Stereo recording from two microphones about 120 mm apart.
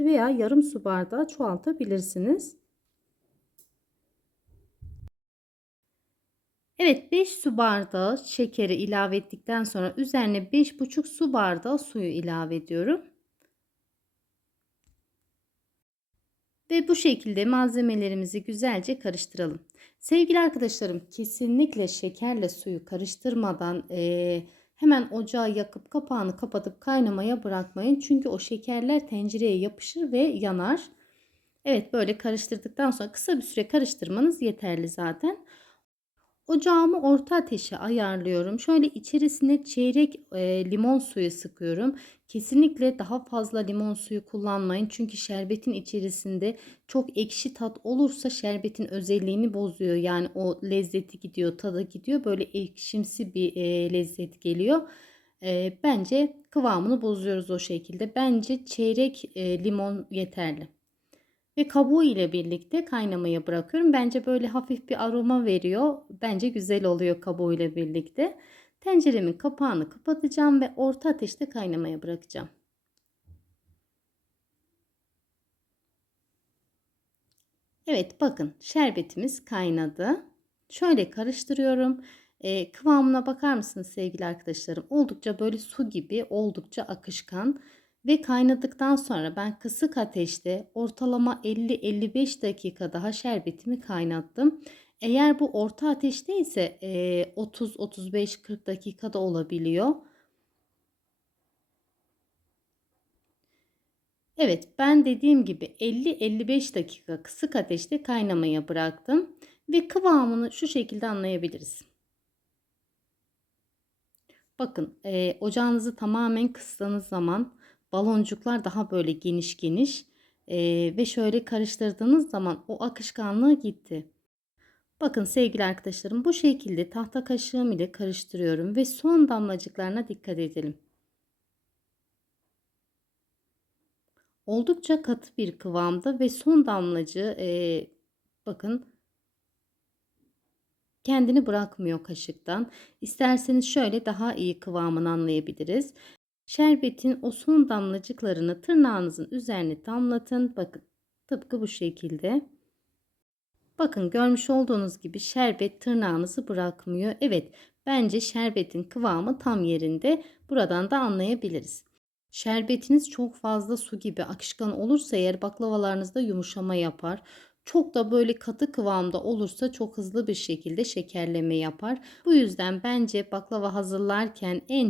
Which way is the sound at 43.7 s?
5° left (ahead or behind).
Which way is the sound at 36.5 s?
10° left (ahead or behind).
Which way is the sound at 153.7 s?
10° left (ahead or behind).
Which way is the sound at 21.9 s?
30° left (ahead or behind).